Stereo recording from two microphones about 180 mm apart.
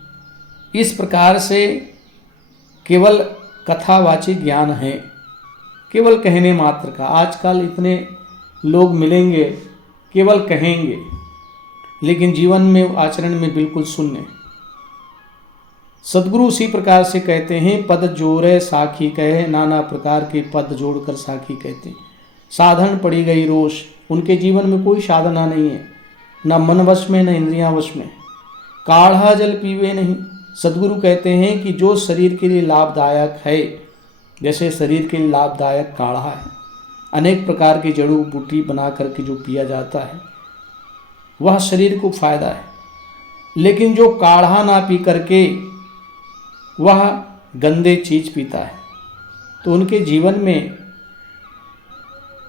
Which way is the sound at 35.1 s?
40° left (ahead or behind).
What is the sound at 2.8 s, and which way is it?
Speech, 35° left (ahead or behind).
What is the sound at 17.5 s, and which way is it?
Speech, 40° left (ahead or behind).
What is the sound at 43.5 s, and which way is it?
A man's voice, 40° left (ahead or behind).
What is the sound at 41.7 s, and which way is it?
A man's voice, 40° left (ahead or behind).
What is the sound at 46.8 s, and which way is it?
A man's voice, 40° left (ahead or behind).